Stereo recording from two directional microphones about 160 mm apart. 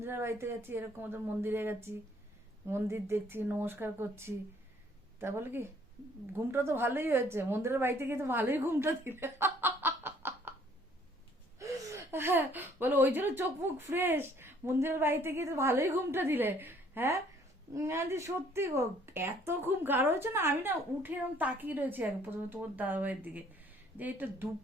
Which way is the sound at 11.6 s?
20° right (ahead or behind).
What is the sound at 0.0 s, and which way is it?
A woman's voice, 15° right (ahead or behind).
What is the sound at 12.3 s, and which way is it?
Speech, 10° right (ahead or behind).